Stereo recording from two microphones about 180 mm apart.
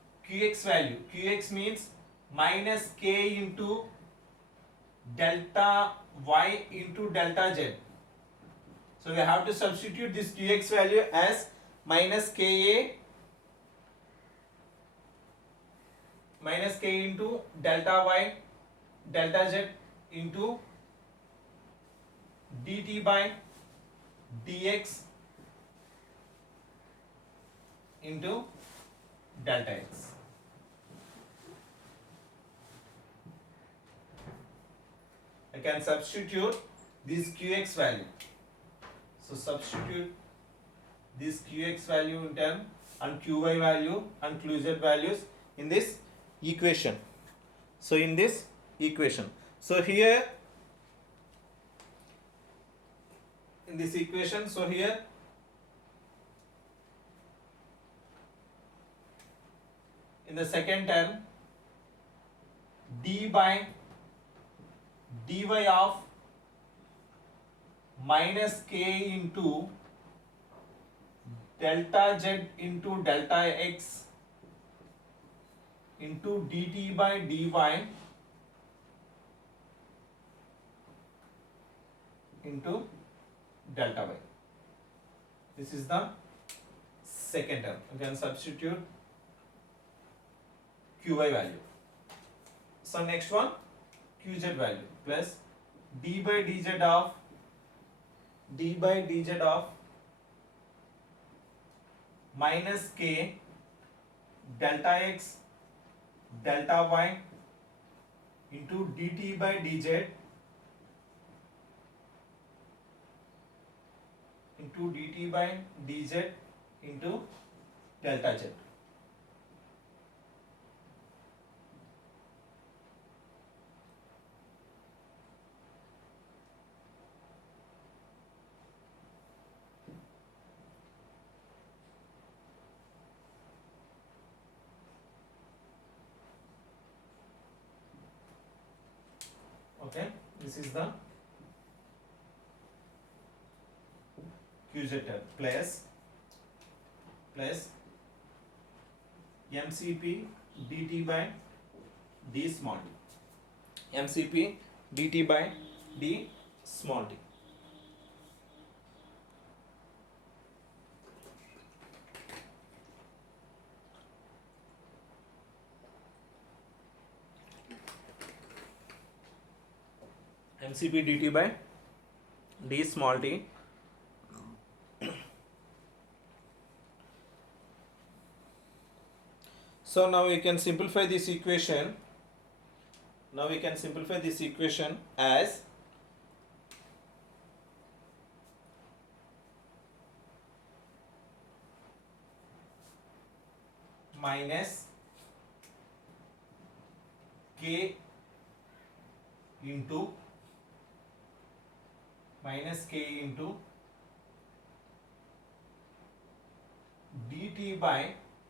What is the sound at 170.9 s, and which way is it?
Speech, 35° left (ahead or behind).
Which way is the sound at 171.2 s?
15° left (ahead or behind).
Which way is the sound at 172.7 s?
10° left (ahead or behind).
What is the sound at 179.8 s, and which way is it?
Speech, 30° left (ahead or behind).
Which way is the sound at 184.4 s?
35° left (ahead or behind).